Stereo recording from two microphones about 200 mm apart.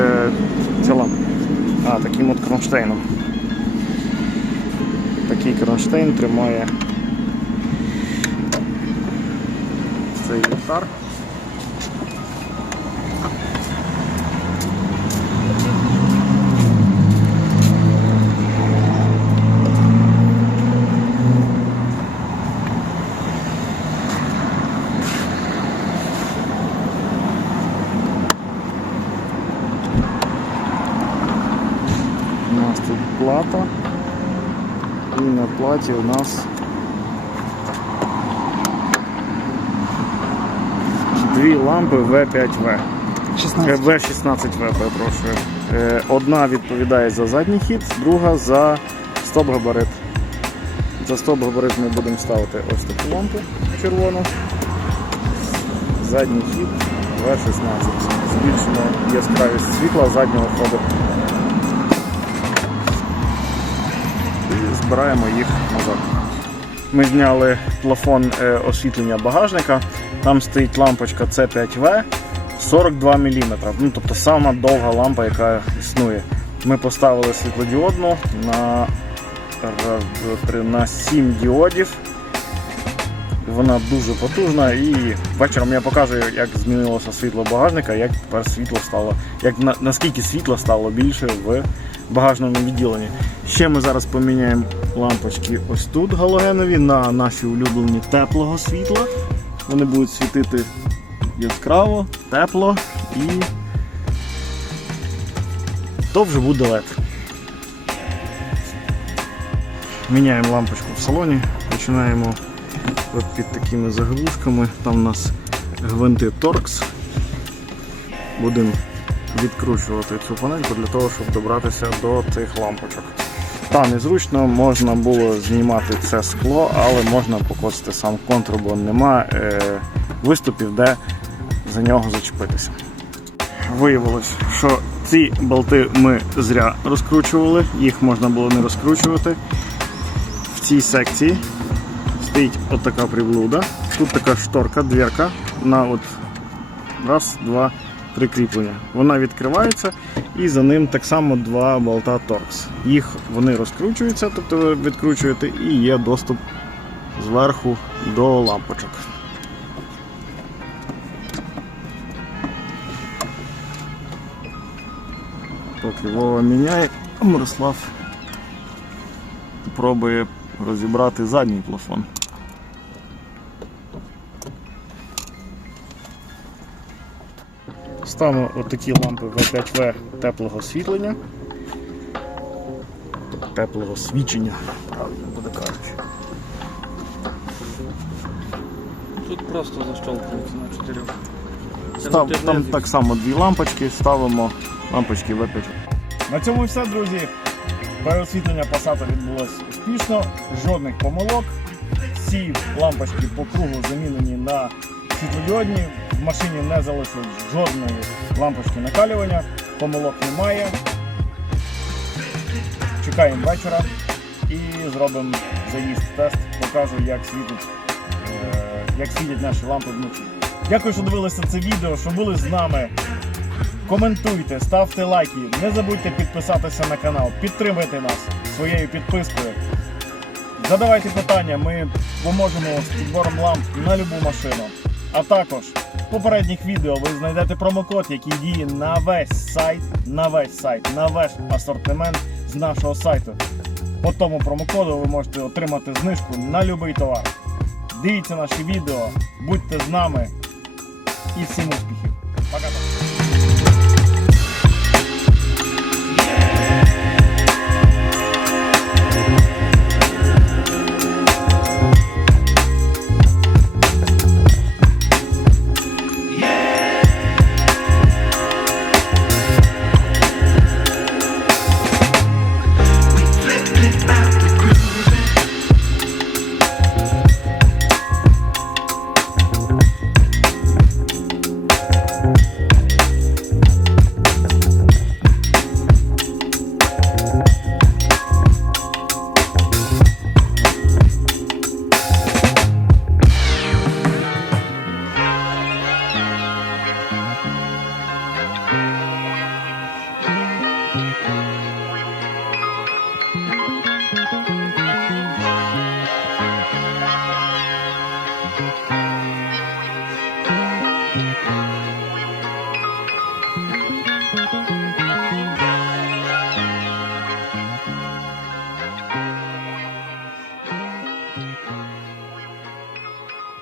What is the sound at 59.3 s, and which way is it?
Speech, centre (ahead or behind).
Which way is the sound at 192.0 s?
20° left (ahead or behind).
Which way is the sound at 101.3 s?
Centre (ahead or behind).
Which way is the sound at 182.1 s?
Centre (ahead or behind).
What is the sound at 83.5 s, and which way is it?
Speech, 15° left (ahead or behind).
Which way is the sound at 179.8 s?
Centre (ahead or behind).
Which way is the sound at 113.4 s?
5° left (ahead or behind).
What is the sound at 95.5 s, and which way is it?
Speech, 25° left (ahead or behind).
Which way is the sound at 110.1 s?
5° left (ahead or behind).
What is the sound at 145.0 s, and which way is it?
Speech, centre (ahead or behind).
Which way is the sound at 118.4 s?
Centre (ahead or behind).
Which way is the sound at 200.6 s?
Centre (ahead or behind).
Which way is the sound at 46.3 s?
10° left (ahead or behind).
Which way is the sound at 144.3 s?
10° left (ahead or behind).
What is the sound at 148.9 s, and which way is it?
Speech, 10° left (ahead or behind).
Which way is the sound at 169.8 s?
10° left (ahead or behind).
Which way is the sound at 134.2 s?
10° left (ahead or behind).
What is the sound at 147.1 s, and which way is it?
Speech, 10° left (ahead or behind).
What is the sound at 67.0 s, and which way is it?
Speech, 5° left (ahead or behind).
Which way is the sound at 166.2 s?
15° left (ahead or behind).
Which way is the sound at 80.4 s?
10° left (ahead or behind).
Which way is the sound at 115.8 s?
Centre (ahead or behind).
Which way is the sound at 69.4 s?
5° left (ahead or behind).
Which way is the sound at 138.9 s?
5° left (ahead or behind).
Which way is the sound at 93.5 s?
10° left (ahead or behind).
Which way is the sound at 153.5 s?
5° left (ahead or behind).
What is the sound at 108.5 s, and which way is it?
Music, centre (ahead or behind).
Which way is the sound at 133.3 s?
Centre (ahead or behind).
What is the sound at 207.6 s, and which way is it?
Music, centre (ahead or behind).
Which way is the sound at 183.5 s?
5° left (ahead or behind).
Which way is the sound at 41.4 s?
15° left (ahead or behind).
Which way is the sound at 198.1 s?
Centre (ahead or behind).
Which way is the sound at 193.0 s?
Centre (ahead or behind).